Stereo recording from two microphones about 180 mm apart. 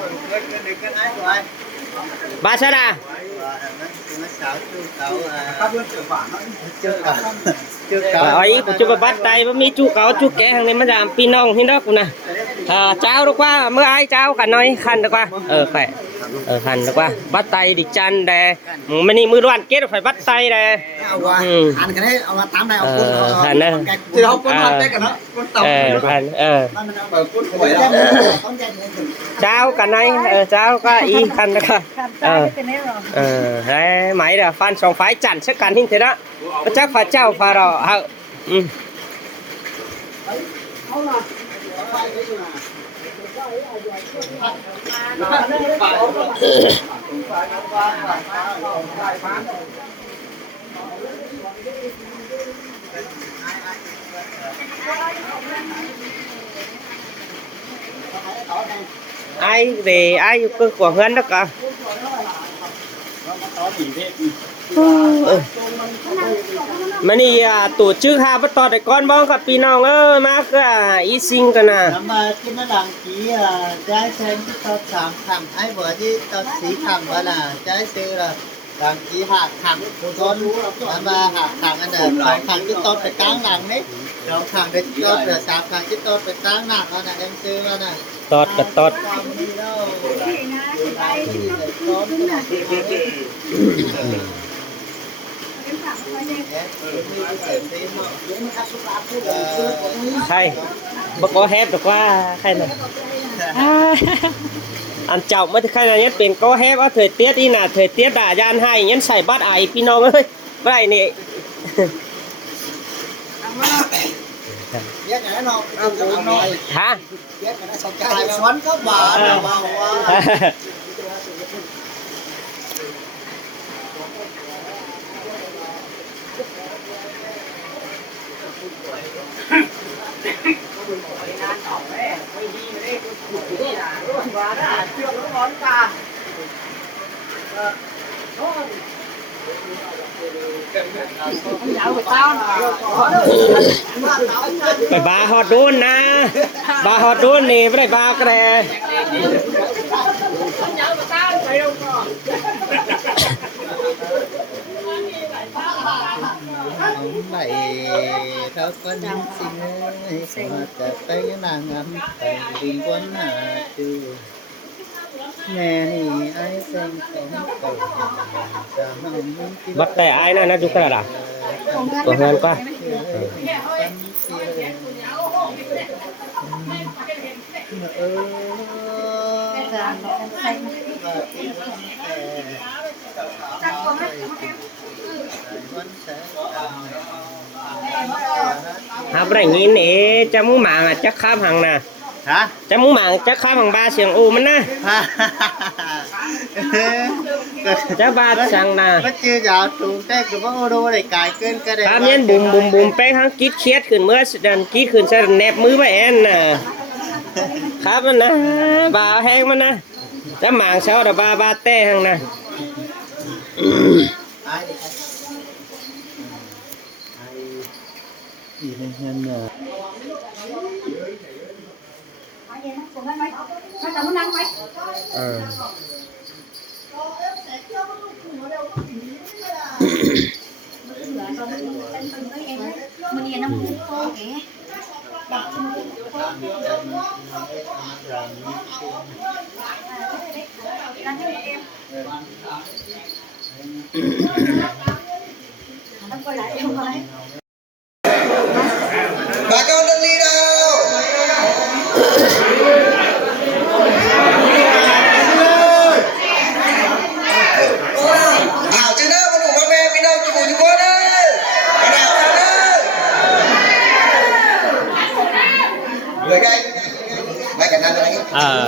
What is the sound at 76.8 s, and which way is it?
Speech, 20° left (ahead or behind).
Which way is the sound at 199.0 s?
5° right (ahead or behind).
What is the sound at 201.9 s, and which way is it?
Speech, 50° left (ahead or behind).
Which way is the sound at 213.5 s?
25° left (ahead or behind).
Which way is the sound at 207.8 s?
25° left (ahead or behind).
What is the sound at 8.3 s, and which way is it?
A man's voice, 20° left (ahead or behind).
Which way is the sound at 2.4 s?
25° left (ahead or behind).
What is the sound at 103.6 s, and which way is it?
Speech, 25° left (ahead or behind).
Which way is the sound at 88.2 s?
30° left (ahead or behind).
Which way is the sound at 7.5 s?
25° right (ahead or behind).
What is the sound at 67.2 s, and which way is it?
Speech, 20° left (ahead or behind).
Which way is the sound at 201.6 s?
5° right (ahead or behind).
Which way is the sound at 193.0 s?
25° left (ahead or behind).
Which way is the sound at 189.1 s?
55° left (ahead or behind).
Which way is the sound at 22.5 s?
60° right (ahead or behind).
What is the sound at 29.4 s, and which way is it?
Speech, 15° left (ahead or behind).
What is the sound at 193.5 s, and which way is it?
Speech, 45° left (ahead or behind).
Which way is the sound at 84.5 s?
55° left (ahead or behind).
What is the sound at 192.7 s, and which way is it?
Speech, 45° left (ahead or behind).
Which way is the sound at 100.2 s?
20° left (ahead or behind).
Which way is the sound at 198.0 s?
60° left (ahead or behind).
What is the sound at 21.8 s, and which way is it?
Speech, 65° right (ahead or behind).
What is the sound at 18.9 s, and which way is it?
Speech, 5° left (ahead or behind).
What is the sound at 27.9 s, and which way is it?
Speech, 15° left (ahead or behind).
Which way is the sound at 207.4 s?
Centre (ahead or behind).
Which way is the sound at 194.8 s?
Centre (ahead or behind).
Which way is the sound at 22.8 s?
15° left (ahead or behind).